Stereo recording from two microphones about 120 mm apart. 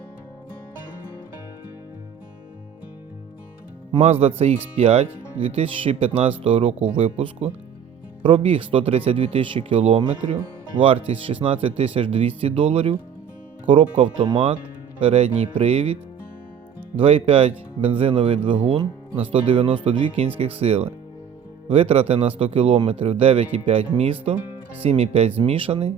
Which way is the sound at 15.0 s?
55° right (ahead or behind).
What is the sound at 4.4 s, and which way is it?
Speech, 55° right (ahead or behind).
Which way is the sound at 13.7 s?
45° right (ahead or behind).